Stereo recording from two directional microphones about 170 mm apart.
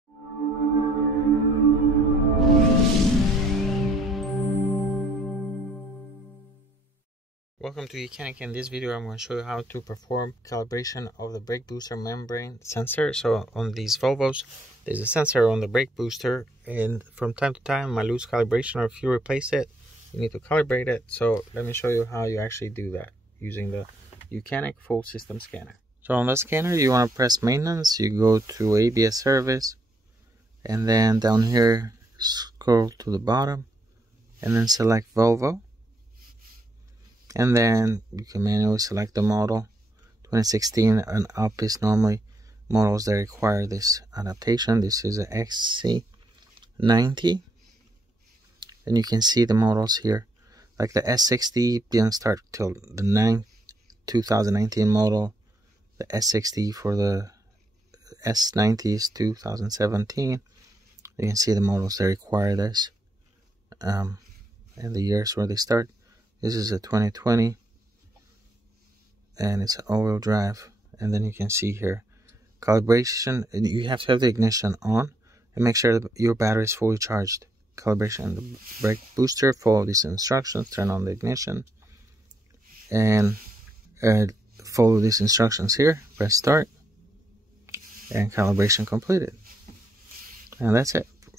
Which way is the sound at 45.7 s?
25° right (ahead or behind).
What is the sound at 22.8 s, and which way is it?
Speech, 10° left (ahead or behind).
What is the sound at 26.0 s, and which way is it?
Speech, 10° right (ahead or behind).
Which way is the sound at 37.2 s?
20° right (ahead or behind).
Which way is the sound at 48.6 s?
25° right (ahead or behind).